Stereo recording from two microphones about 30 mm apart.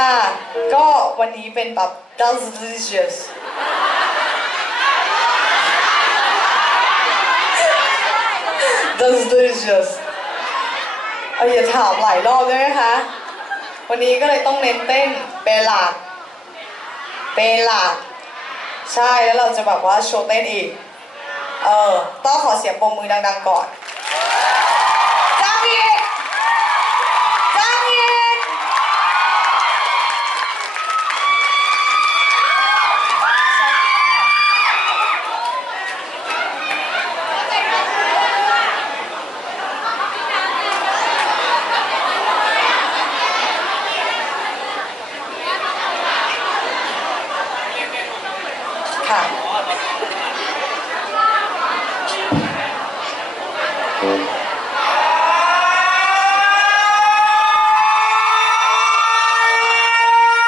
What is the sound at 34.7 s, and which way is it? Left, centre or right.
Crowd, centre.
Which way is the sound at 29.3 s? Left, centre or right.
Centre.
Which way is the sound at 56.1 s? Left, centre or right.
Centre.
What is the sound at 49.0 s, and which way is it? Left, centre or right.
Chatter, centre.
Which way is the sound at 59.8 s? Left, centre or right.
Centre.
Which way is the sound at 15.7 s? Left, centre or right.
Left.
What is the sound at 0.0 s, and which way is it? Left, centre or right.
Music, left.